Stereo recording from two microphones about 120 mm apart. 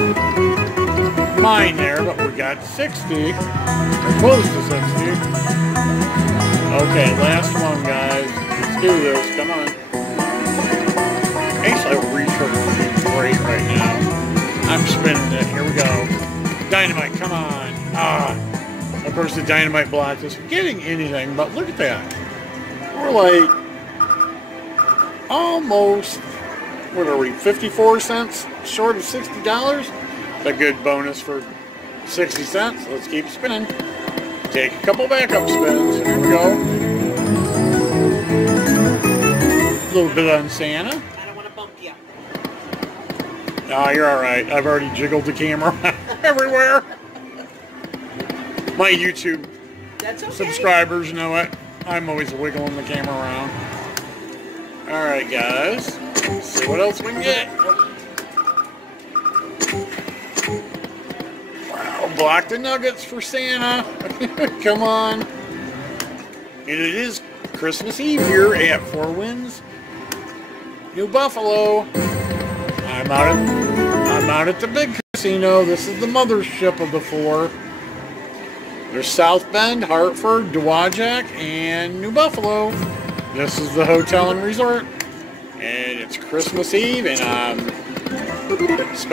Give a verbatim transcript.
mine there, but we got sixty. Or close to sixty. Okay, last one, guys. Let's do this. Come on. Actually, research is great right now. I'm spinning it. Here we go. Dynamite, come on. Ah. Of course, the dynamite block isn't getting anything, but look at that. We're like almost, what are we, fifty-four cents short of sixty dollars? A good bonus for sixty cents. Let's keep spinning. Take a couple backup spins. Here we go. A little bit on Santa. I don't want to bump you. No, you're all right. I've already jiggled the camera everywhere. My YouTube That's okay. subscribers know it. I'm always wiggling the camera around. All right, guys. Let's see what else we can get. Wow, block the nuggets for Santa. Come on. And it is Christmas Eve here at Four Winds, New Buffalo. I'm out at, I'm out at the big casino. This is the mothership of the four. There's South Bend, Hartford, Dowagiac, and New Buffalo. This is the hotel and resort. And it's Christmas Eve, and I'm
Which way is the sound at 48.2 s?
30° left (ahead or behind).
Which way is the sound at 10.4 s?
40° left (ahead or behind).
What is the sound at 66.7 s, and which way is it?
Speech, centre (ahead or behind).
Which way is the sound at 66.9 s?
5° left (ahead or behind).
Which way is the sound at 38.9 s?
10° left (ahead or behind).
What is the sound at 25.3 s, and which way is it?
Speech, centre (ahead or behind).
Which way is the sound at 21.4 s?
Centre (ahead or behind).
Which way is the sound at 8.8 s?
15° right (ahead or behind).